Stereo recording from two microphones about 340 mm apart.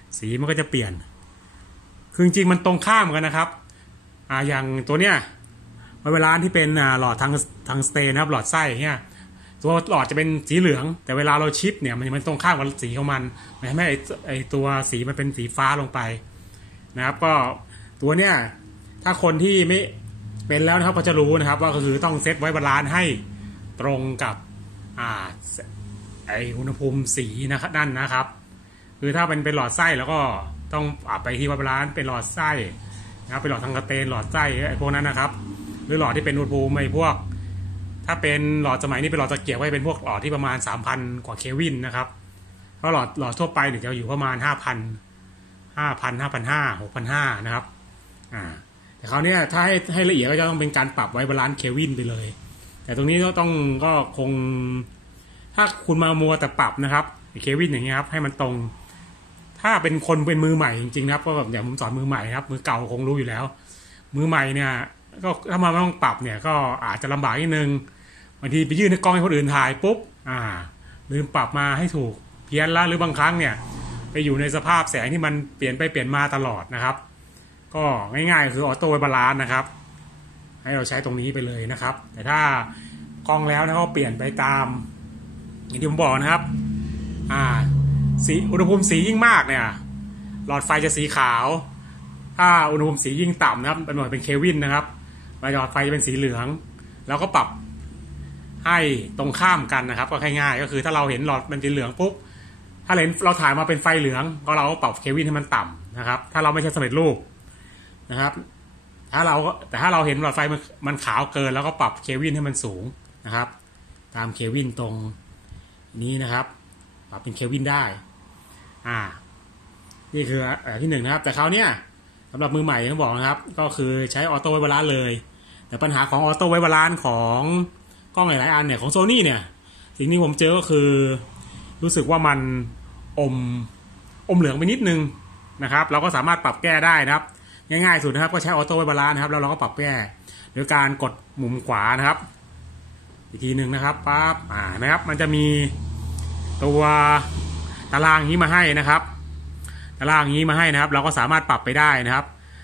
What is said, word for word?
สีมันก็จะเปลี่ยนคือจริงๆมันตรงข้ามกันนะครับอ่าอย่างตัวเนี้ยเวลาที่เป็นหลอดทางทางสเตนนะครับหลอดไส้เนี่ยตัวหลอดจะเป็นสีเหลืองแต่เวลาเราชิปเนี่ยมันมันตรงข้ามกับสีของมันมันทำให้ไอไอตัวสีมันเป็นสีฟ้าลงไปนะครับก็ตัวเนี้ยถ้าคนที่ไม่เป็นแล้วนะครับก็จะรู้นะครับว่าก็คือต้องเซตไว้บาลานซ์ให้ตรงกับอ่าไออุณหภูมิสีนะครับนั่นนะครับคือถ้าเป็นเป็นหลอดไส้แล้วก็ต้องปรับไปที่บาลานซ์เป็นหลอดไส้นะครับเป็นหลอดทางสเตนหลอดไส้ไอพวกนั้นนะครับหรือหลอดที่เป็นอุณหภูมิไอพวกถ้าเป็นหลอดสมัยนี้เป็นหลอดตะเกียบไว้เป็นพวกหลอดที่ประมาณ สามพัน กว่าเคลวินนะครับเพราะหลอดหลอดทั่วไปเนี่ยจะอยู่ประมาณ ห้าพัน ห้าพัน ห้าพันห้าร้อย หกพันห้าร้อยนะครับอ่าแต่คราวนี้ถ้าให้ให้ละเอียดก็จะต้องเป็นการปรับไว้บาลานซ์เคลวินไปเลยแต่ตรงนี้ก็ต้องก็คงถ้าคุณมามัวแต่ปรับนะครับเคลวินอย่างเงี้ยครับให้มันตรงถ้าเป็นคนเป็นมือใหม่จริงๆนะครับก็แบบอย่างผมสอนมือใหม่ครับมือเก่าคงรู้อยู่แล้วมือใหม่เนี่ยก็ถ้ามาไม่ต้องปรับเนี่ยก็อาจจะลำบากนิดนึงบางทีไปยื่นในกล้องให้คนอื่นถ่ายปุ๊บอ่าลืมปรับมาให้ถูกเพี้ยนละหรือบางครั้งเนี่ยไปอยู่ในสภาพแสงที่มันเปลี่ยนไปเปลี่ยนมาตลอดนะครับก็ง่ายๆคือออโต้บาลานซ์นะครับให้เราใช้ตรงนี้ไปเลยนะครับแต่ถ้ากล้องแล้วนะก็เปลี่ยนไปตามอย่างที่ผมบอกนะครับอ่าสีอุณหภูมิสียิ่งมากเนี่ยหลอดไฟจะสีขาวถ้าอุณหภูมิสียิ่งต่ำนะครับเป็นหน่วยเป็นเคลวินนะครับหลอดไฟจะเป็นสีเหลืองแล้วก็ปรับให้ตรงข้ามกันนะครับก็ง่ายๆก็คือถ้าเราเห็นหลอดเป็นสีเหลืองปุ๊บถ้าเห็นเราถ่ายมาเป็นไฟเหลืองก็เราก็ปรับเคลวินให้มันต่ำนะครับถ้าเราไม่ใช่สำเร็จรูปนะครับถ้าเราแต่ถ้าเราเห็นหลอดไฟมันขาวเกินแล้วก็ปรับเคลวินให้มันสูงนะครับตามเคลวินตรงนี้นะครับปรับเป็นเคลวินได้อ่านี่คือที่หนึ่งนะครับแต่คราวเนี้ยสำหรับมือใหม่ต้องบอกนะครับก็คือใช้ออโต้ไว้บาลานซ์เลยแต่ปัญหาของออโต้ไว้บาลานซ์ของกล้องหลายๆอันเนี่ยของ Sony เนี่ยสิ่งที่ผมเจอก็คือรู้สึกว่ามันอมอมเหลืองไปนิดนึงนะครับเราก็สามารถปรับแก้ได้นะครับง่ายๆสุดนะครับก็ใช้ออโต้ไว้บาลานซ์นะครับแล้วเราก็ปรับแก้โดยการกดมุมขวานะครับอีกทีหนึ่งนะครับปั๊บอ่านะครับมันจะมีตัวตารางนี้มาให้นะครับตารางนี้มาให้นะครับเราก็สามารถปรับไปได้นะครับ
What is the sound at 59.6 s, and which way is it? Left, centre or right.
Speech, centre.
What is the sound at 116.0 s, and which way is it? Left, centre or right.
Speech, centre.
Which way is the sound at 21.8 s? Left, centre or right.
Centre.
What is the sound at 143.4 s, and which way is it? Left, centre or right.
A man's voice, centre.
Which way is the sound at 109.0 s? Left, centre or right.
Centre.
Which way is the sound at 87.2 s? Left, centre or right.
Centre.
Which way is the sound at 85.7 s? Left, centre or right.
Centre.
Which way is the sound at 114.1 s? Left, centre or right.
Centre.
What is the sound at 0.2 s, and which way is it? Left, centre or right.
Speech, centre.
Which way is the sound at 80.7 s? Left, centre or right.
Centre.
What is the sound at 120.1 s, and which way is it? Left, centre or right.
Speech, centre.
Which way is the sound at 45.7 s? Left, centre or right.
Centre.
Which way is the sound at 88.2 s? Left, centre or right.
Centre.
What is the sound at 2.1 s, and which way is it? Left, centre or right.
A man's voice, centre.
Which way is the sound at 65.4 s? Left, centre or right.
Centre.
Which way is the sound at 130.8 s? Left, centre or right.
Centre.